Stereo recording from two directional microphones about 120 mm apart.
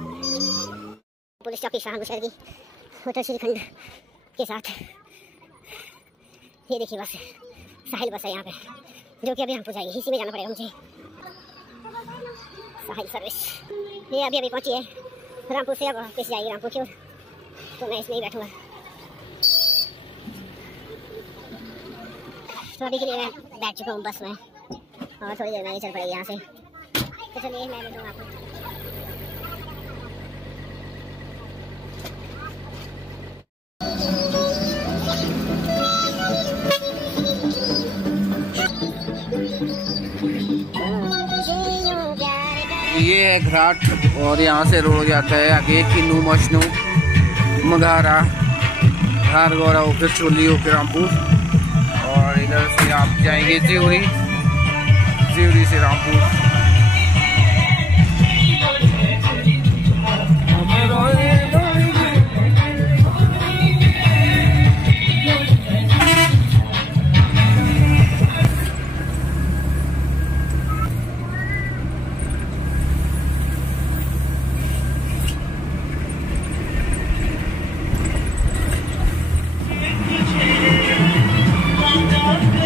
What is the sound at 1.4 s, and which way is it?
Speech, 5° right (ahead or behind).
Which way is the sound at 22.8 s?
5° right (ahead or behind).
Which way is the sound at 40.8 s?
15° right (ahead or behind).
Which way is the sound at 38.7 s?
10° left (ahead or behind).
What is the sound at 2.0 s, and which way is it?
Speech, 25° right (ahead or behind).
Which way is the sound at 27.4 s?
5° right (ahead or behind).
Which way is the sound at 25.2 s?
25° right (ahead or behind).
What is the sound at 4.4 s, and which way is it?
Speech, centre (ahead or behind).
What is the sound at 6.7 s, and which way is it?
A woman's voice, 10° right (ahead or behind).